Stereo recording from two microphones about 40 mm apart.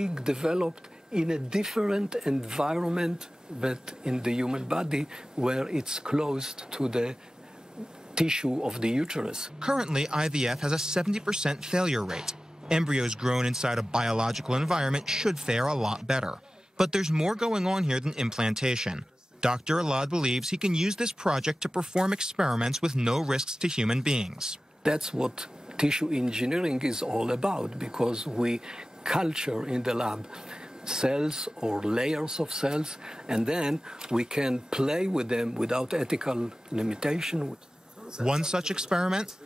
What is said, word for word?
developed in a different environment that in the human body, where it's closed to the tissue of the uterus. Currently, I V F has a seventy percent failure rate. Embryos grown inside a biological environment should fare a lot better. But there's more going on here than implantation. Doctor Elad believes he can use this project to perform experiments with no risks to human beings. That's what tissue engineering is all about, because we culture in the lab cells or layers of cells, and then we can play with them without ethical limitation. One such experiment,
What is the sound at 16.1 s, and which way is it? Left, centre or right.
Speech, centre.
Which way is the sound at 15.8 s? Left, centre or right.
Centre.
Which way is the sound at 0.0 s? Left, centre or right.
Centre.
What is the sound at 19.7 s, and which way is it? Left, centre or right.
Speech, centre.